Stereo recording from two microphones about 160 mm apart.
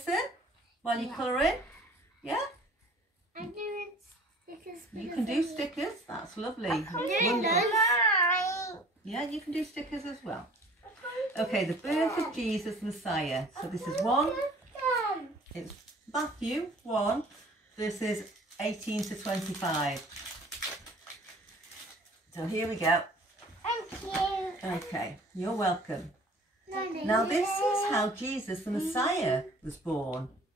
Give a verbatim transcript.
while you're yeah. colouring? Yeah? I'm doing stickers. You can do stickers. That's lovely. I'm doing those. Yeah, you can do stickers as well. Okay, the birth of Jesus Messiah. So this is one. It's Matthew one. This is eighteen to twenty-five. So here we go. Thank you. Okay, you're welcome. Now this is how Jesus the Messiah was born.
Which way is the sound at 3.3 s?
55° right (ahead or behind).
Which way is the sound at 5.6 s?
Centre (ahead or behind).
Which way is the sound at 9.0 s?
Centre (ahead or behind).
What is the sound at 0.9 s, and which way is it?
A woman's voice, centre (ahead or behind).